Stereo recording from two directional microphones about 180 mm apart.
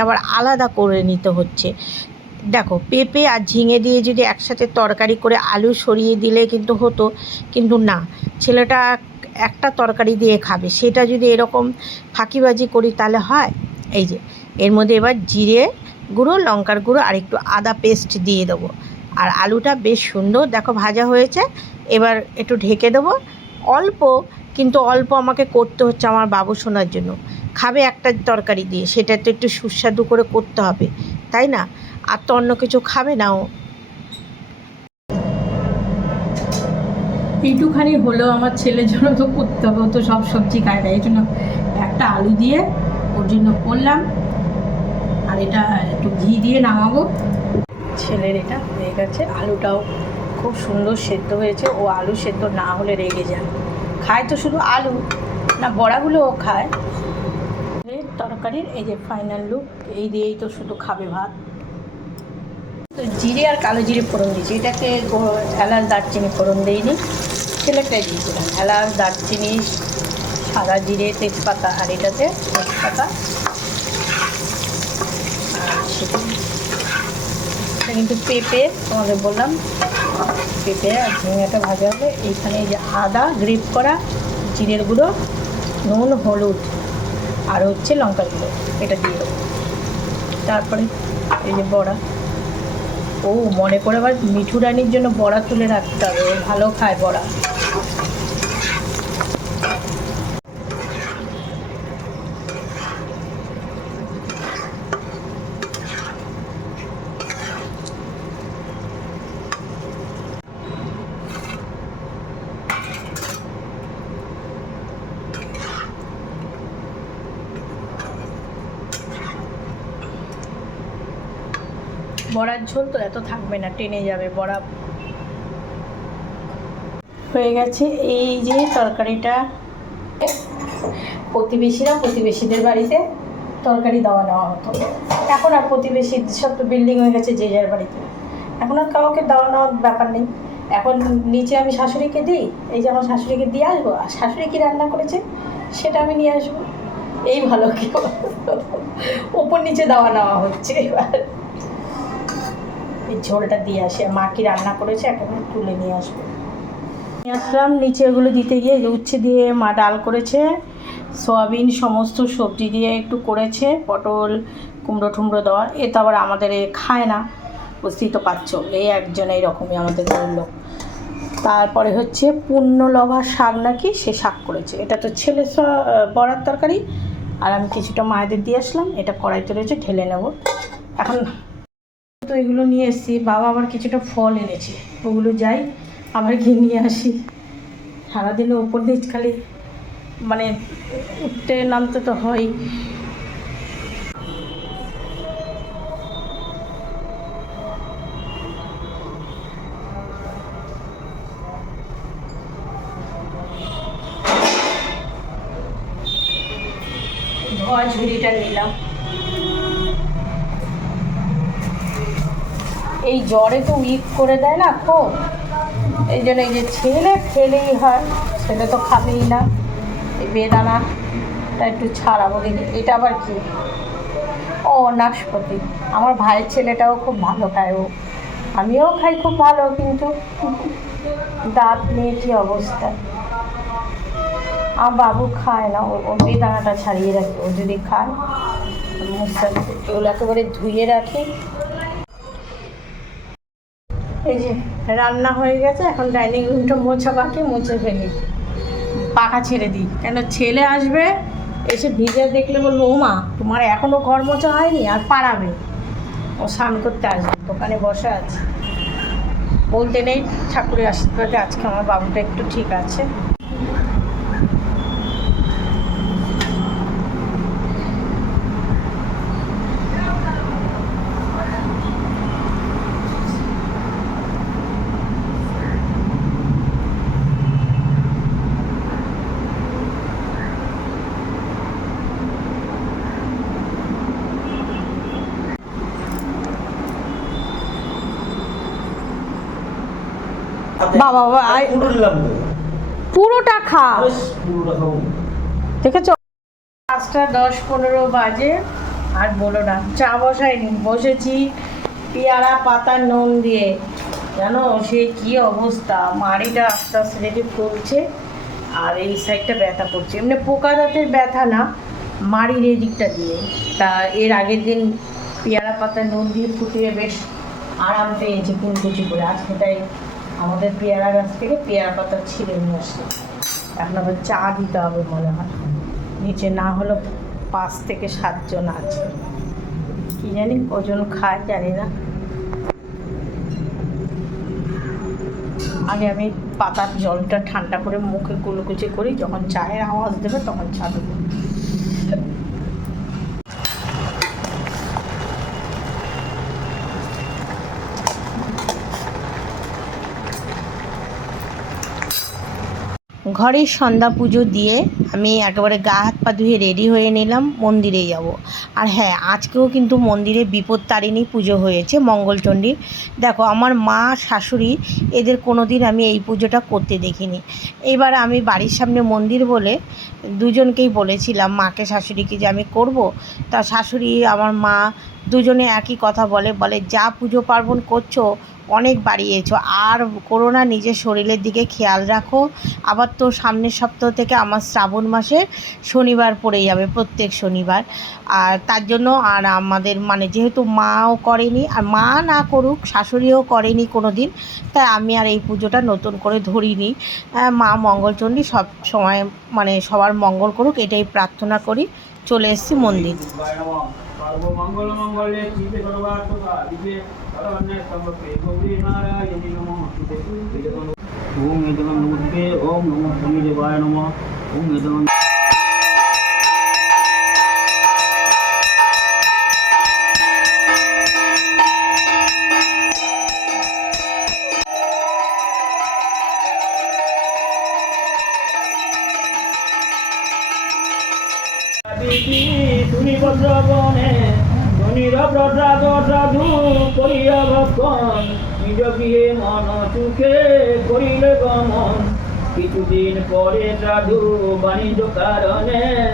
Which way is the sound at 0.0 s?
10° right (ahead or behind).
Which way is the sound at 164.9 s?
5° left (ahead or behind).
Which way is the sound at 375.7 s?
15° right (ahead or behind).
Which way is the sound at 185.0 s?
10° right (ahead or behind).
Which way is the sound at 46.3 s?
10° right (ahead or behind).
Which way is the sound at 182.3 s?
5° left (ahead or behind).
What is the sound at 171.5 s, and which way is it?
A woman's voice, 20° left (ahead or behind).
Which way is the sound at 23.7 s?
10° right (ahead or behind).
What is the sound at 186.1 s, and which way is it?
A woman's voice, 5° left (ahead or behind).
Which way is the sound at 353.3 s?
15° right (ahead or behind).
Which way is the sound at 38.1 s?
5° right (ahead or behind).